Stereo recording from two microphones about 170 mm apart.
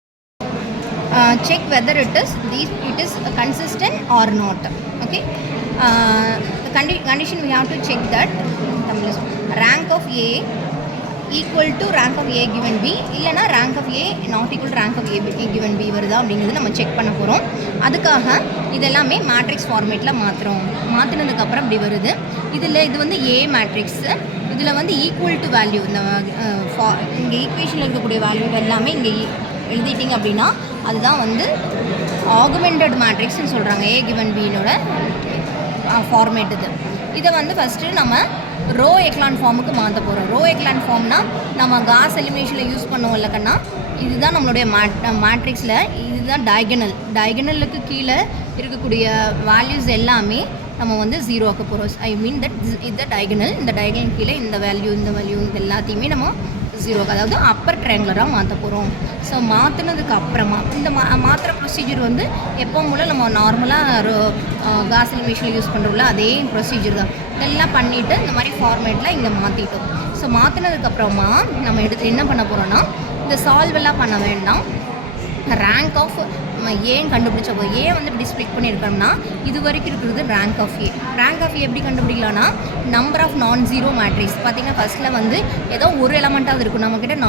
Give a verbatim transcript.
Uh, check whether it is these it is consistent or not. Okay, uh, the condi- condition we have to check that rank of A equal to rank of A given B இல்லனா rank of A not equal to rank of A given B வருதா அப்படிங்கிறது நம்ம check பண்ண போகிறோம். அதுக்காக இதெல்லாமே matrix ஃபார்மேட்டில் மாற்றுறோம். மாற்றினதுக்கப்புறம் இப்படி வருது. இதில் இது வந்து ஏ மேட்ரிக்ஸு. இதில் வந்து ஈக்குவல் டு வேல்யூ இந்த ஃபா இங்கே ஈக்குவேஷனில் இருக்கக்கூடிய வேல்யூ எல்லாமே இங்கே எழுதிட்டிங்க அப்படின்னா அதுதான் வந்து ஆகுமெண்டட் மேட்ரிக்ஸ்ன்னு சொல்கிறாங்க. ஏ கிவன் பின்னோட ஃபார்மேட் இது. இதை வந்து ஃபஸ்ட்டு நம்ம ரோ எக்லான் ஃபார்முக்கு மாற்ற போகிறோம். ரோ எக்லான் ஃபார்ம்னா நம்ம காஸ் எலிமினேஷனில் யூஸ் பண்ணுவோம் இல்லைக்கன்னா இதுதான் நம்மளுடைய மேட் மேட்ரிக்ஸில் இதுதான் டயகனல். டயகனலுக்கு கீழே இருக்கக்கூடிய வேல்யூஸ் எல்லாமே நம்ம வந்து ஜீரோ ஆக்க போகிறோம். ஐ மீன் தட் இந்த டயகனல் இந்த டயகனல் கீழே இந்த வேல்யூ இந்த வேல்யூ இது எல்லாத்தையுமே நம்ம ஜீரோ அதாவது அப்பர் ட்ரையாங்குலராக மாற்ற போகிறோம். ஸோ மாற்றினதுக்கு அப்புறமா இந்த மா மாத்திர ப்ரொசீஜர் வந்து எப்போ மூலம் நம்ம நார்மலாக காஸ் எலிமினேஷனில் யூஸ் பண்ணுறோம்ல அதே ப்ரொசீஜர் தான். இதெல்லாம் பண்ணிவிட்டு இந்த மாதிரி ஃபார்மேட்டில் இங்கே மாற்றிட்டோம். ஸோ மாற்றினதுக்கப்புறமா நம்ம எடுத்து என்ன பண்ண போகிறோன்னா இந்த சால்வெல்லாம் பண்ண வேண்டாம். ரேங்க் ஆஃப் ஏன்னு கண்டுபிடிச்சப்போ ஏ வந்து இப்படி ஸ்ப்ளிட் பண்ணியிருக்கோம்னா இது வரைக்கும் இருக்கிறது rank of A. Rank of ஏ எப்படி கண்டுபிடிக்கலாம்னா நம்பர் ஆஃப் நான் ஜீரோ மேட்ரிக்ஸ் பார்த்திங்கன்னா ஃபஸ்ட்டில் வந்து ஏதோ ஒரு எலமெண்ட்டாவது இருக்கும். நம்மக்கிட்ட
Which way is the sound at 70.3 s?
60° right (ahead or behind).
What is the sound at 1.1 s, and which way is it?
A woman's voice, 50° right (ahead or behind).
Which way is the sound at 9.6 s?
55° right (ahead or behind).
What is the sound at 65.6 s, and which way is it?
A woman's voice, 60° right (ahead or behind).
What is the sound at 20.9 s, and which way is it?
A woman's voice, 65° right (ahead or behind).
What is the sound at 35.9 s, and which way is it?
Speech, 60° right (ahead or behind).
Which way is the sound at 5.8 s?
60° right (ahead or behind).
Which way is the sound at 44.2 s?
60° right (ahead or behind).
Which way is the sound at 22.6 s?
60° right (ahead or behind).